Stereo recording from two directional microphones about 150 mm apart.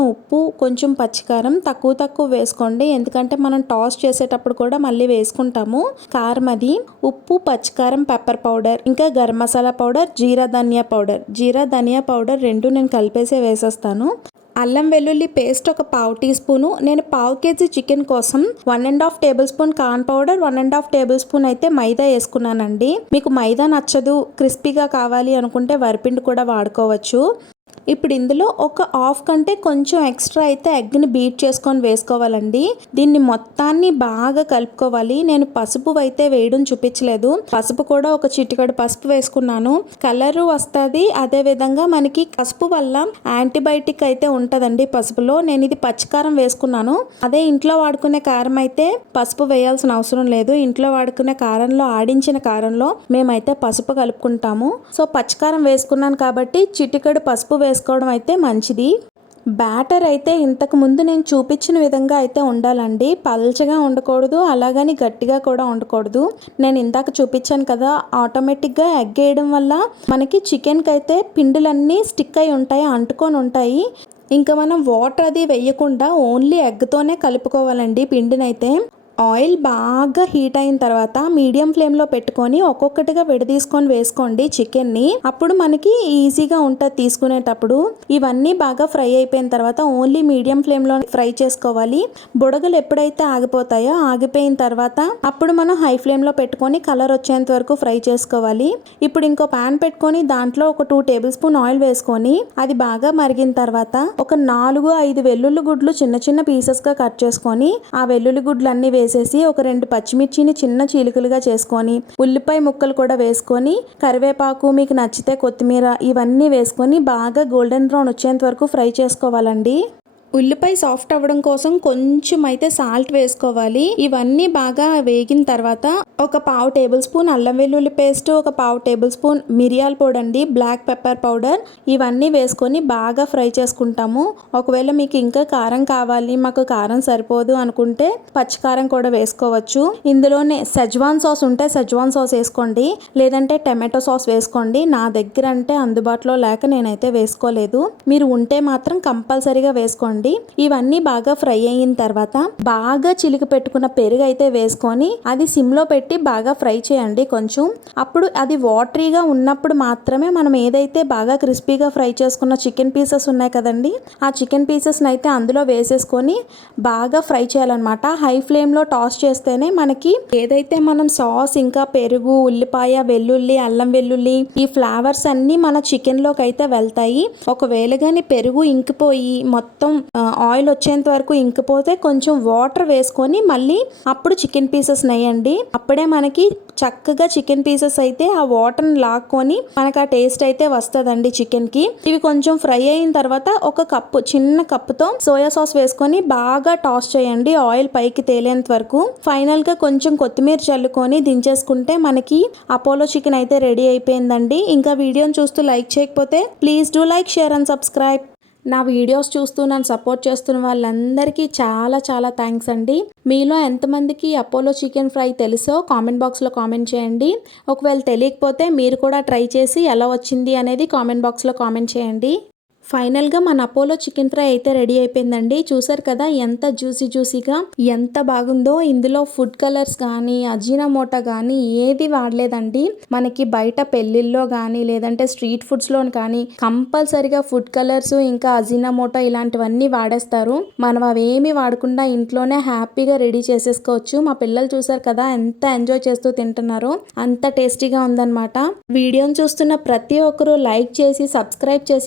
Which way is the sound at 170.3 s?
65° left (ahead or behind).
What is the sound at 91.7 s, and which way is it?
A woman's voice, 50° left (ahead or behind).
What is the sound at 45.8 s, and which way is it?
A woman's voice, 50° left (ahead or behind).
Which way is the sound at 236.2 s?
25° left (ahead or behind).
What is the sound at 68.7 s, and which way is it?
Speech, 45° left (ahead or behind).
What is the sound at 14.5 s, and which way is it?
A woman's voice, 65° left (ahead or behind).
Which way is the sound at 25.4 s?
40° left (ahead or behind).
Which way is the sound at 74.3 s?
60° left (ahead or behind).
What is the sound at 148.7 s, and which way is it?
A woman's voice, 45° left (ahead or behind).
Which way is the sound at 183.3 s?
45° left (ahead or behind).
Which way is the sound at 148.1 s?
20° left (ahead or behind).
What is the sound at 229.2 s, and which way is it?
A woman's voice, 35° left (ahead or behind).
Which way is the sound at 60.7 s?
10° left (ahead or behind).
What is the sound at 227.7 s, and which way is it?
A woman's voice, 55° left (ahead or behind).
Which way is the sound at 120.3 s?
65° left (ahead or behind).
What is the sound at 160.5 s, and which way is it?
A woman's voice, 40° left (ahead or behind).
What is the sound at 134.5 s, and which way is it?
A woman's voice, 45° left (ahead or behind).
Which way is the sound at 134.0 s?
20° left (ahead or behind).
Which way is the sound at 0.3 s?
45° left (ahead or behind).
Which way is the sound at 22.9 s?
45° left (ahead or behind).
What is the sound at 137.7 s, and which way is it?
A woman's voice, 35° left (ahead or behind).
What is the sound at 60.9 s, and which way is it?
A woman's voice, 30° left (ahead or behind).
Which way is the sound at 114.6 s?
30° left (ahead or behind).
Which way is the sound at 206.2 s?
55° left (ahead or behind).